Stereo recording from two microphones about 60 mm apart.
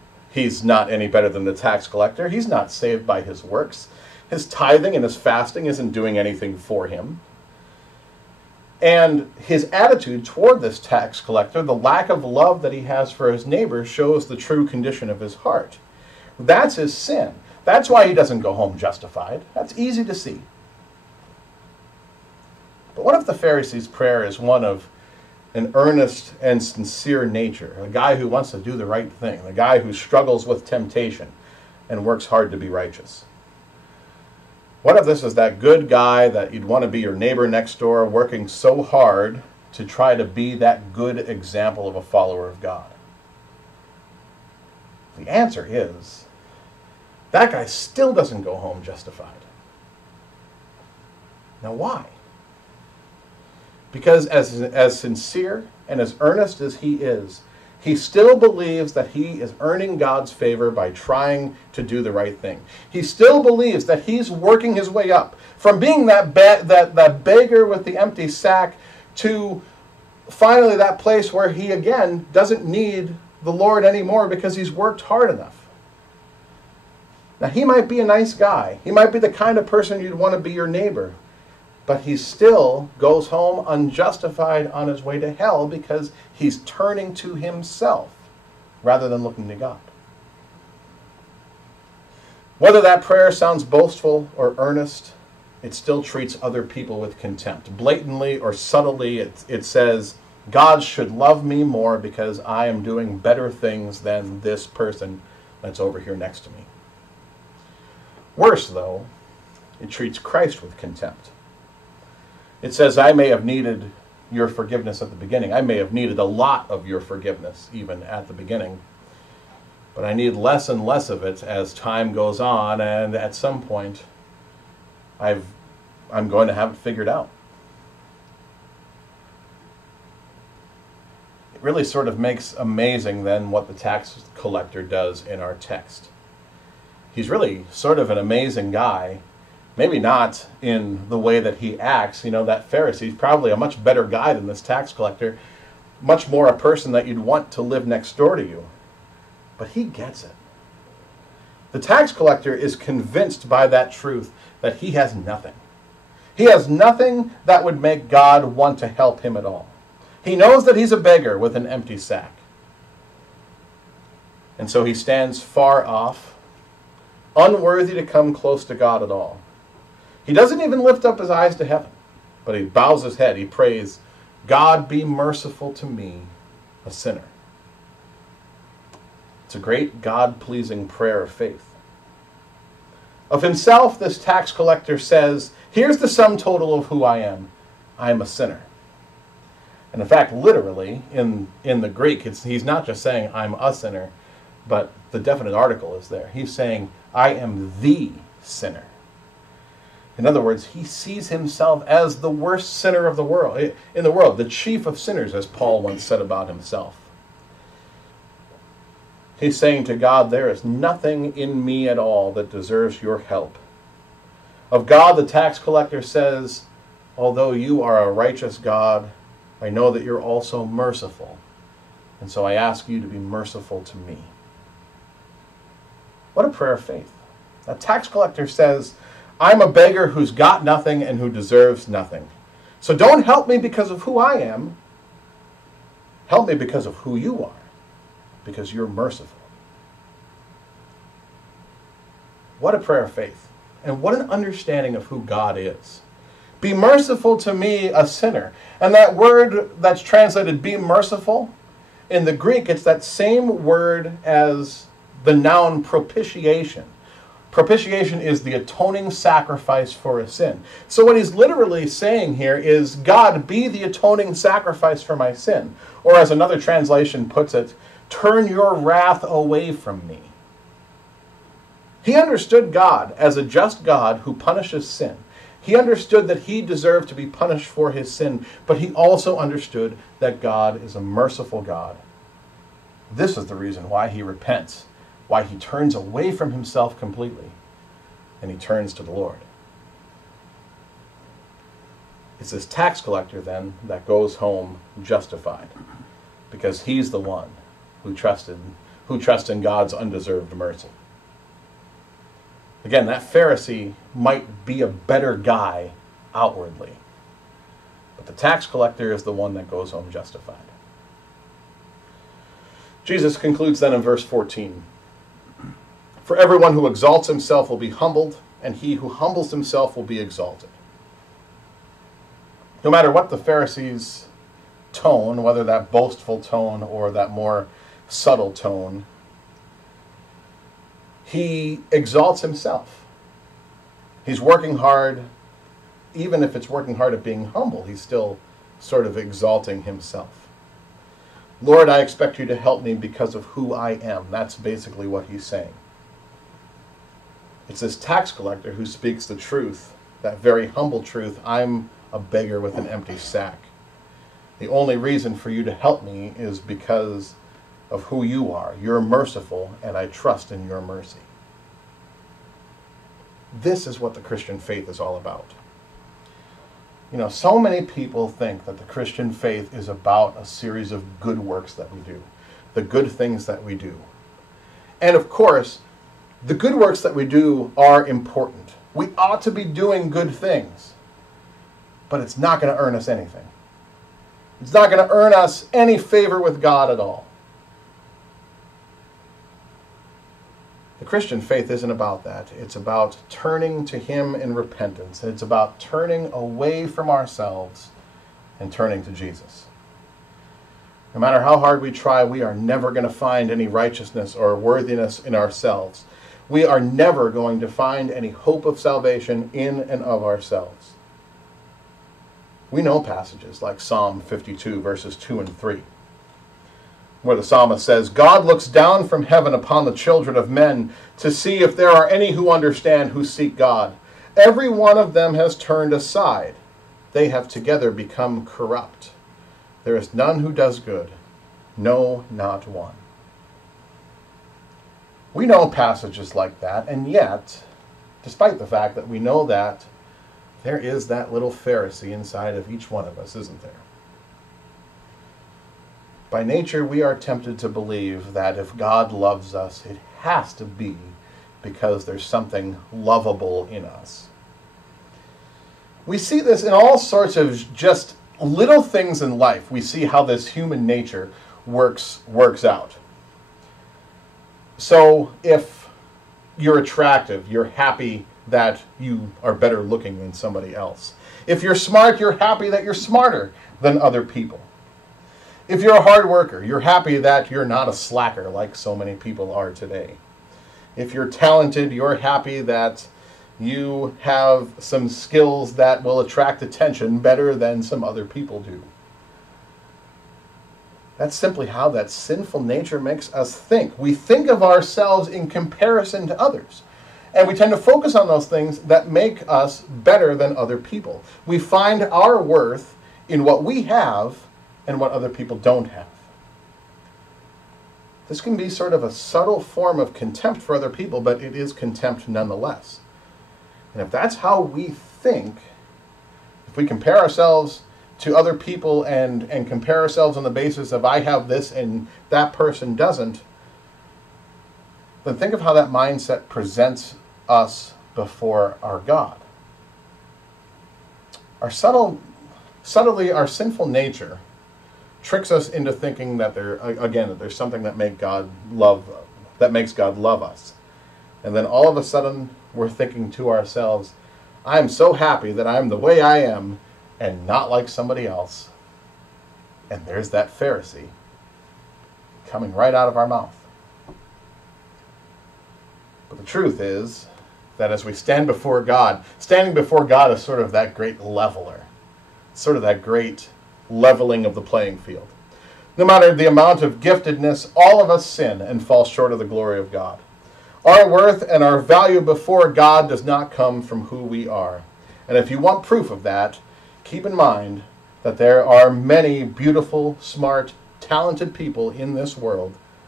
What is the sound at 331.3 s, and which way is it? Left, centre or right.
Speech, centre.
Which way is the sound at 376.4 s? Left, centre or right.
Centre.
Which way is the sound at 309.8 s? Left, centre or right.
Centre.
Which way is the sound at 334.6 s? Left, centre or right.
Centre.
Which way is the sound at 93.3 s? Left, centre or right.
Centre.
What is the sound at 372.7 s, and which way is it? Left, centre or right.
Speech, centre.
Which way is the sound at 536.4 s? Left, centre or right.
Centre.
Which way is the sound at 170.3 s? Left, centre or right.
Centre.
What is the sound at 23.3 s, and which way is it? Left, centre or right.
Speech, centre.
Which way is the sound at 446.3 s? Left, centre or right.
Centre.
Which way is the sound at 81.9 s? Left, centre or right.
Centre.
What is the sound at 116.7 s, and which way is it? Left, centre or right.
Speech, centre.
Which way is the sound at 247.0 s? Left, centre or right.
Centre.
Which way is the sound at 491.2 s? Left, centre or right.
Centre.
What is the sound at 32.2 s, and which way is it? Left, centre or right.
Speech, centre.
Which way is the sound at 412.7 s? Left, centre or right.
Centre.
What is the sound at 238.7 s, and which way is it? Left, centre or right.
Speech, right.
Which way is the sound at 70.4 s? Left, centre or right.
Centre.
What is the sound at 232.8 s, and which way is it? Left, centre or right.
A man's voice, centre.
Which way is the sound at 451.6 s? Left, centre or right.
Centre.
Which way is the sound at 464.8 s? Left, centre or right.
Centre.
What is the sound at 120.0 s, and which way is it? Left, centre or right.
Speech, centre.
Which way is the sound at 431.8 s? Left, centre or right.
Centre.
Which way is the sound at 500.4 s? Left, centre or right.
Centre.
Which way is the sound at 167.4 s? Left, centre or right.
Centre.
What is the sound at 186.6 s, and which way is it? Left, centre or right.
Speech, centre.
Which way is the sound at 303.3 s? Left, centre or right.
Centre.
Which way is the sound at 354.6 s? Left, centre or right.
Centre.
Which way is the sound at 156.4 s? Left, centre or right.
Centre.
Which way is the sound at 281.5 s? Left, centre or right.
Right.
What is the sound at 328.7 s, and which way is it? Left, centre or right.
A man's voice, centre.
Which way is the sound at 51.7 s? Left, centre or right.
Centre.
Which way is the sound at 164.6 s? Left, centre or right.
Centre.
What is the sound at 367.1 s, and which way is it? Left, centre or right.
Speech, centre.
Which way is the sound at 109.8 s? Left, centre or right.
Centre.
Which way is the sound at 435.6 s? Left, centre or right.
Centre.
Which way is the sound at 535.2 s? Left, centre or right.
Centre.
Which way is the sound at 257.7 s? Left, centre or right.
Centre.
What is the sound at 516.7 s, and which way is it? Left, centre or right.
Speech, centre.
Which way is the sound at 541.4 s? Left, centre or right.
Centre.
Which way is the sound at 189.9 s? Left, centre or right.
Right.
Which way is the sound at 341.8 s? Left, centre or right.
Centre.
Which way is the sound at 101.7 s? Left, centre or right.
Centre.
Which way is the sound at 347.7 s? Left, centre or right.
Centre.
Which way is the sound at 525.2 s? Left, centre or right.
Centre.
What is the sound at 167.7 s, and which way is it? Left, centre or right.
Speech, centre.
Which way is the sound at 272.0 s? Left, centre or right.
Centre.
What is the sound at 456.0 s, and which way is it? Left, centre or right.
Speech, centre.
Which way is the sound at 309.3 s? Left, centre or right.
Centre.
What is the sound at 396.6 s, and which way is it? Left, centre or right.
Speech, centre.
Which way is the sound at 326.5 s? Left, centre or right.
Centre.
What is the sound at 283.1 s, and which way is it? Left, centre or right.
Speech, centre.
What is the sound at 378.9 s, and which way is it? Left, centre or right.
Speech, centre.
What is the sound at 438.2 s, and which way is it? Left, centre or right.
Speech, centre.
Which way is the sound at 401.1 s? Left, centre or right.
Centre.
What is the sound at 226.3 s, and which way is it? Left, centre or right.
Speech, centre.